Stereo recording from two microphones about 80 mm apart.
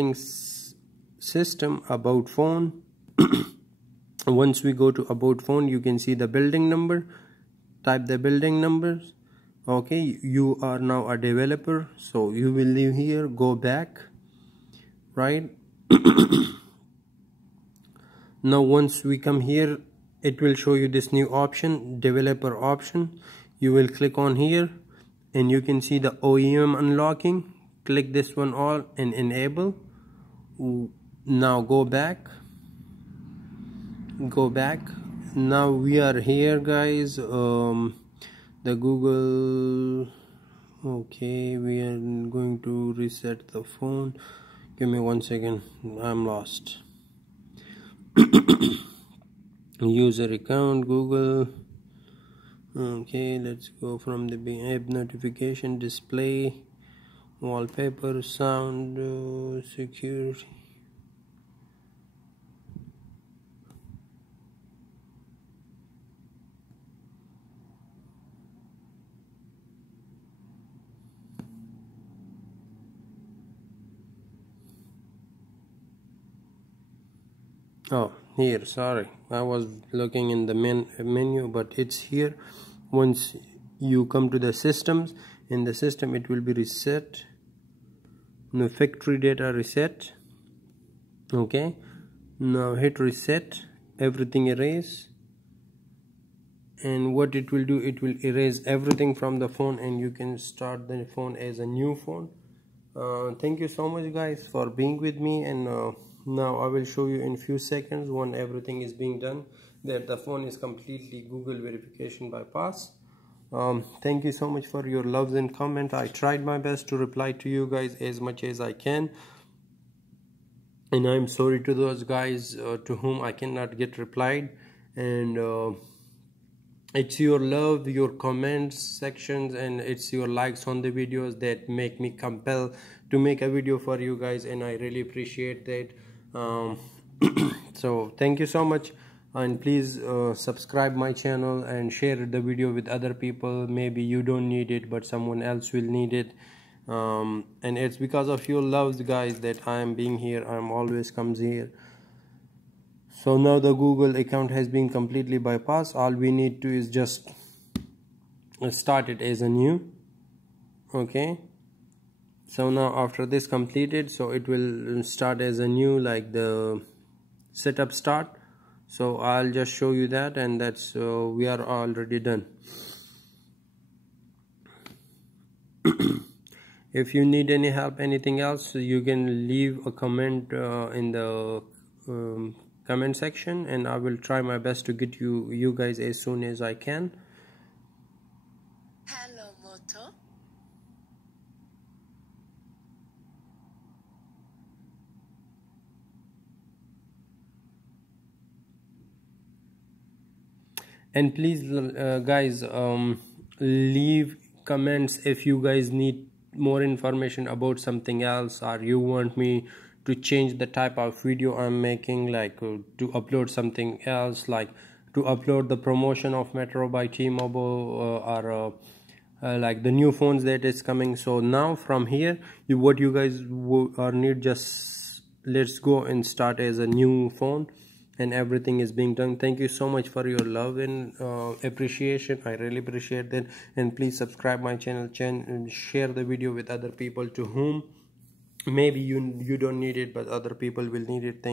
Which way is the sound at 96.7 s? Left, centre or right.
Right.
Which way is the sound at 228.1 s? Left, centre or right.
Right.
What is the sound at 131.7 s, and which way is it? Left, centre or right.
Speech, centre.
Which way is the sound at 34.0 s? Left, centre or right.
Right.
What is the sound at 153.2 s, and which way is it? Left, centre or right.
Speech, right.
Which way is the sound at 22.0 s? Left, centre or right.
Right.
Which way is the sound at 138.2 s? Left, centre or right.
Right.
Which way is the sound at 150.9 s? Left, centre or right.
Right.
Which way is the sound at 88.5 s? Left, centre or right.
Right.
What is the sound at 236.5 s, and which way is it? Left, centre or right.
Speech, centre.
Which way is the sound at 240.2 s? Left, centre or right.
Centre.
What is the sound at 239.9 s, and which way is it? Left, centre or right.
Speech, centre.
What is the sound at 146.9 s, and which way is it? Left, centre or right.
Speech, centre.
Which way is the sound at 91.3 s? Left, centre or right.
Right.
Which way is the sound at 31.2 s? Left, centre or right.
Right.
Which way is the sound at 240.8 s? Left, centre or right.
Left.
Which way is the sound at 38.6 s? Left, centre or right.
Right.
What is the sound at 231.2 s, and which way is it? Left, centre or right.
Speech, centre.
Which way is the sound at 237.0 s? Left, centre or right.
Centre.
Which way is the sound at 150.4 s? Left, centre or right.
Right.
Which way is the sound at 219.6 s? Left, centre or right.
Right.